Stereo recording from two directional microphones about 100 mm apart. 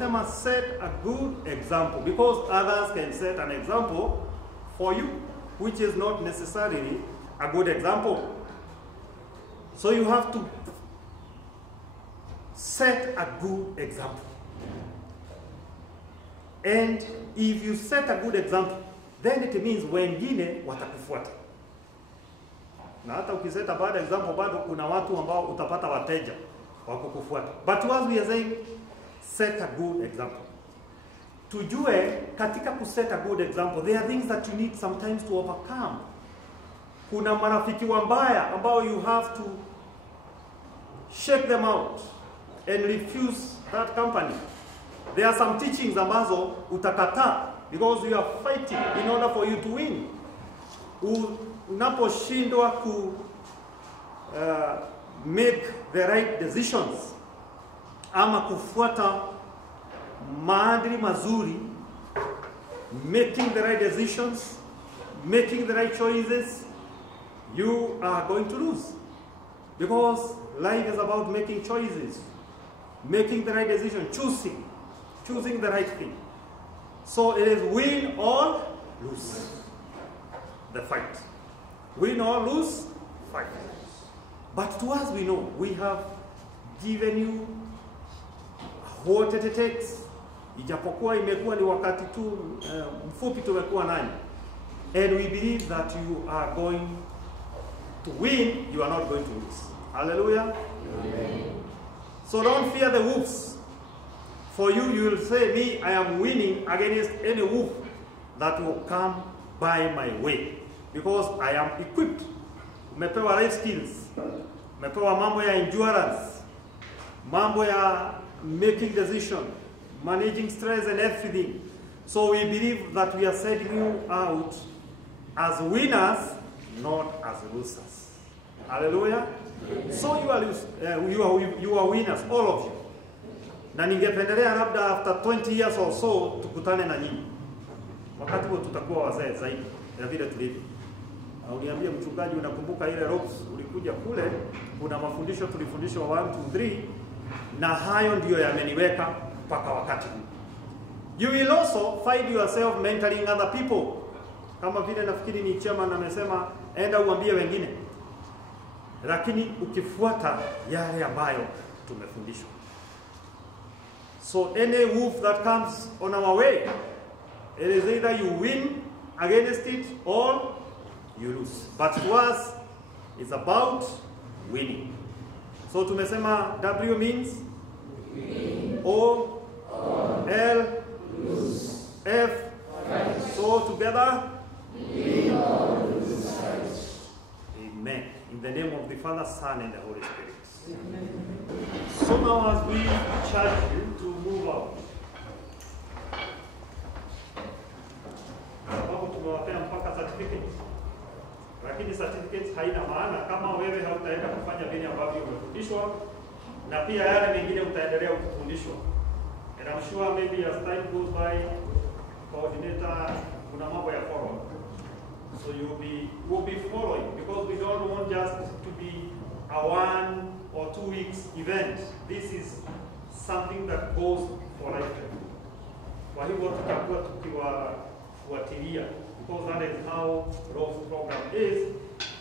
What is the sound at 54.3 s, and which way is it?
A man's voice, 30° right (ahead or behind).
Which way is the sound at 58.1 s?
25° right (ahead or behind).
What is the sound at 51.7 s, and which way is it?
A man's voice, 30° right (ahead or behind).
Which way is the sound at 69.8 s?
25° right (ahead or behind).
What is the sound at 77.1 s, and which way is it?
A man's voice, 30° right (ahead or behind).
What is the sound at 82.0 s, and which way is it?
A man's voice, 30° right (ahead or behind).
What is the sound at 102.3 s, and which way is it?
A man's voice, 25° right (ahead or behind).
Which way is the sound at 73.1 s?
30° right (ahead or behind).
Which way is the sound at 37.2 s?
25° right (ahead or behind).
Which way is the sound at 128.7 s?
25° right (ahead or behind).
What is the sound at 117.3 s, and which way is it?
A man's voice, 30° right (ahead or behind).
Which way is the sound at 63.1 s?
25° right (ahead or behind).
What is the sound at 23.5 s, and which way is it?
Speech, 30° right (ahead or behind).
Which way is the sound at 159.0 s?
25° right (ahead or behind).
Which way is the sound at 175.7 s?
30° right (ahead or behind).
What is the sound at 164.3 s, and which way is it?
A man's voice, 30° right (ahead or behind).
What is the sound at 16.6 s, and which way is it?
Speech, 25° right (ahead or behind).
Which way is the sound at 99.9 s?
30° right (ahead or behind).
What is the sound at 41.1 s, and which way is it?
Speech, 30° right (ahead or behind).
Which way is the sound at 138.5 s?
25° right (ahead or behind).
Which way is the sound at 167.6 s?
30° right (ahead or behind).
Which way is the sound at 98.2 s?
25° right (ahead or behind).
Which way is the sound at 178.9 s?
30° right (ahead or behind).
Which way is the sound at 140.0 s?
25° right (ahead or behind).